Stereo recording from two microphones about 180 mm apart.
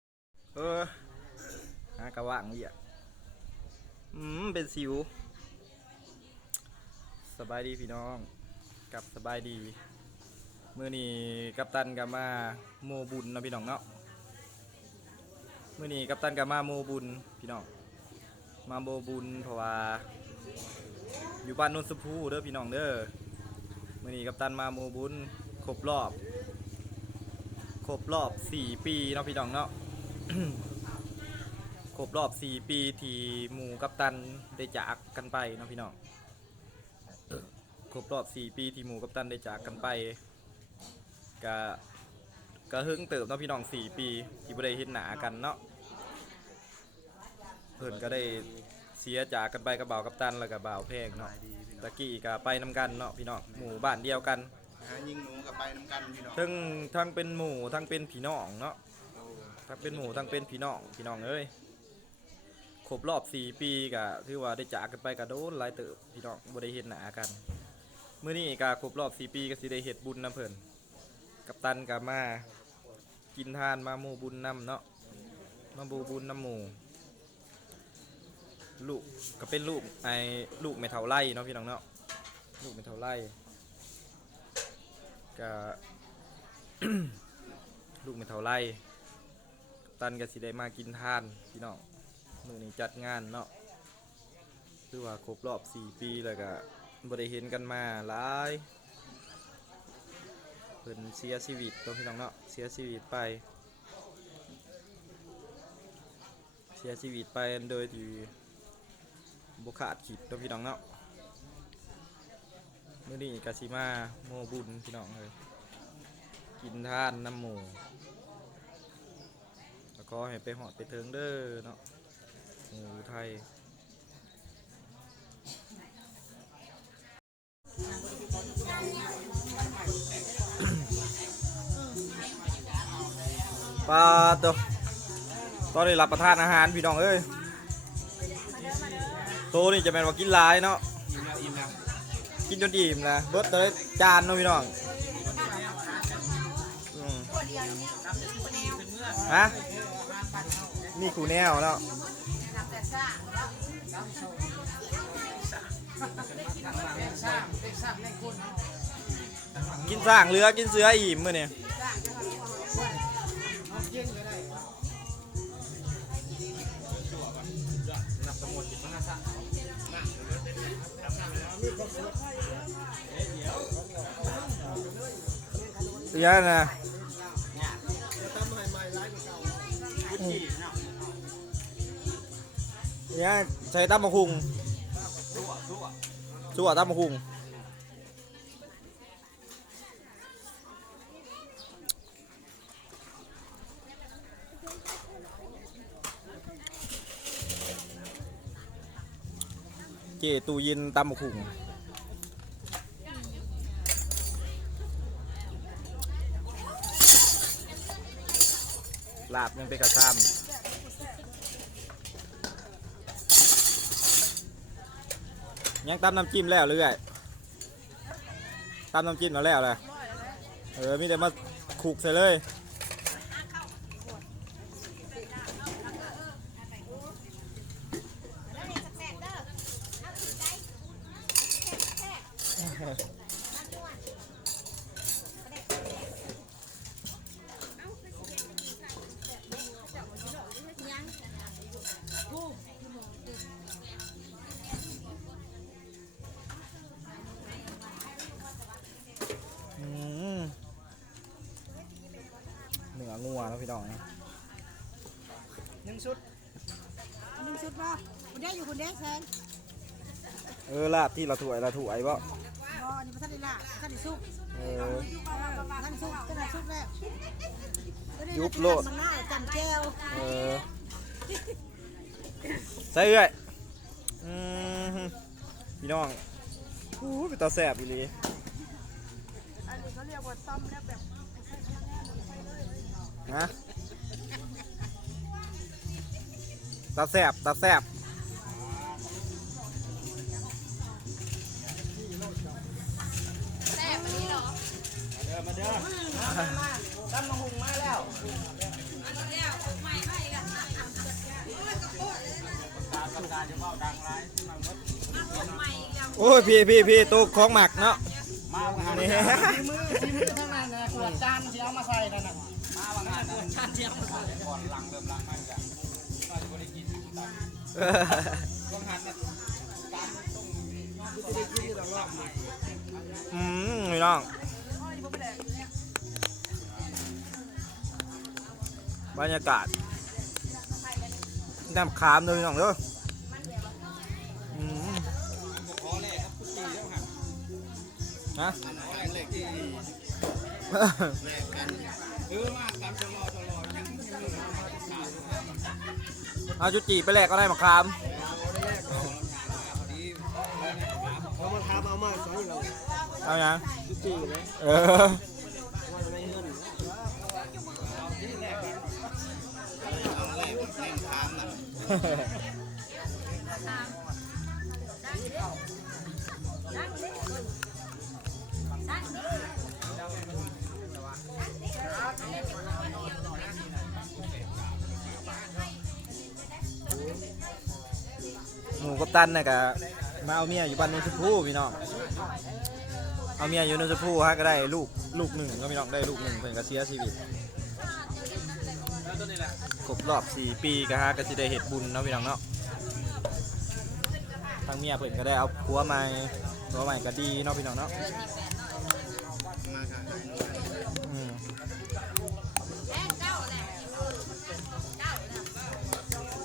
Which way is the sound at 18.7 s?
10° right (ahead or behind).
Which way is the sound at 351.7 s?
40° left (ahead or behind).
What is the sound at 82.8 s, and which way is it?
Speech, 20° right (ahead or behind).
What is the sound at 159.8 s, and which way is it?
A man's voice, centre (ahead or behind).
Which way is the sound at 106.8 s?
10° right (ahead or behind).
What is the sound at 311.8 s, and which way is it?
Speech, 40° left (ahead or behind).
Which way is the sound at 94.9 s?
5° right (ahead or behind).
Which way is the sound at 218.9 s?
25° right (ahead or behind).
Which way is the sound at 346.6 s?
25° right (ahead or behind).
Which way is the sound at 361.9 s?
35° right (ahead or behind).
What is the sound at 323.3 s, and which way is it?
Speech, 5° right (ahead or behind).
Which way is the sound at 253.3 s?
10° right (ahead or behind).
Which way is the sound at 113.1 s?
10° right (ahead or behind).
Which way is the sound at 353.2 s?
25° right (ahead or behind).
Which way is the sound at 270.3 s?
5° left (ahead or behind).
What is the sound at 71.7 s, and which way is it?
Speech, 10° right (ahead or behind).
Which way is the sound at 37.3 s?
10° right (ahead or behind).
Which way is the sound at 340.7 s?
20° right (ahead or behind).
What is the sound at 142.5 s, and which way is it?
Speech, 5° right (ahead or behind).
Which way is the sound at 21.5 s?
10° right (ahead or behind).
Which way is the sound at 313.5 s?
75° left (ahead or behind).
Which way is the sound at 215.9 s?
30° right (ahead or behind).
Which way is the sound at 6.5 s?
10° right (ahead or behind).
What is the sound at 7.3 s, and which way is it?
Speech, 10° right (ahead or behind).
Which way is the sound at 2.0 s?
5° right (ahead or behind).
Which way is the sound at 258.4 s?
30° right (ahead or behind).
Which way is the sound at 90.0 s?
10° right (ahead or behind).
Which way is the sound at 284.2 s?
55° left (ahead or behind).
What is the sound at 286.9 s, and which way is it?
Speech, 15° right (ahead or behind).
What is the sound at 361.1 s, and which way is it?
Music, 45° right (ahead or behind).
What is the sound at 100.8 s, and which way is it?
Speech, 15° right (ahead or behind).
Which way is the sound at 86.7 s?
10° right (ahead or behind).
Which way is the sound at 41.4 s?
10° right (ahead or behind).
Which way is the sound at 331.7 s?
15° right (ahead or behind).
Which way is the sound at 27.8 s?
15° right (ahead or behind).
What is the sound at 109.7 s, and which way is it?
Speech, 15° right (ahead or behind).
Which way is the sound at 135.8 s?
10° right (ahead or behind).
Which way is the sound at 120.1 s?
10° right (ahead or behind).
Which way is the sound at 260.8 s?
15° right (ahead or behind).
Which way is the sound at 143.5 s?
20° right (ahead or behind).